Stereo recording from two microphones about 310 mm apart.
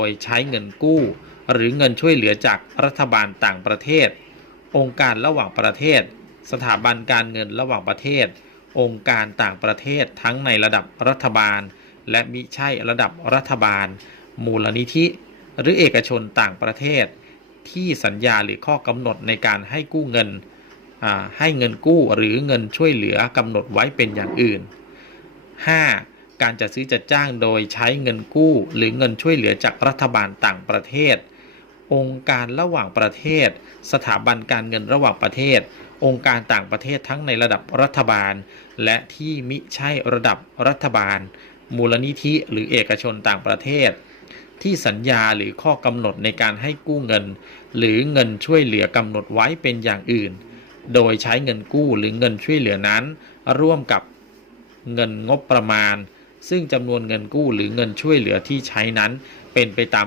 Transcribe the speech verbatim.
โดยใช้เงินกู้หรือเงินช่วยเหลือจากรัฐบาลต่างประเทศองค์การระหว่างประเทศสถาบันการเงินระหว่างประเทศองค์การต่างประเทศทั้งในระดับรัฐบาลและมิใช่ระดับรัฐบาลมูลนิธิหรือเอกชนต่างประเทศที่สัญญาหรือข้อกำหนดในการให้กู้เงินให้เงินกู้หรือเงินช่วยเหลือกำหนดไว้เป็นอย่างอื่น ห้า. การจัดซื้อจัดจ้างโดยใช้เงินกู้หรือเงินช่วยเหลือจากรัฐบาลต่างประเทศองค์การระหว่างประเทศสถาบันการเงินระหว่างประเทศองค์การต่างประเทศทั้งในระดับรัฐบาลและที่มิใช่ระดับรัฐบาลมูลนิธิหรือเอกชนต่างประเทศที่สัญญาหรือข้อกำหนดในการให้กู้เงินหรือเงินช่วยเหลือกำหนดไว้เป็นอย่างอื่นโดยใช้เงินกู้หรือเงินช่วยเหลือนั้นร่วมกับเงินงบประมาณซึ่งจำนวนเงินกู้หรือเงินช่วยเหลือที่ใช้นั้นเป็นไปตาม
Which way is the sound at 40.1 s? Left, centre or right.
Left.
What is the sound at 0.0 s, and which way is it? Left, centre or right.
Speech, left.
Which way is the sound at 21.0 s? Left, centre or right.
Left.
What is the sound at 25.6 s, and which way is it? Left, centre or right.
Speech, left.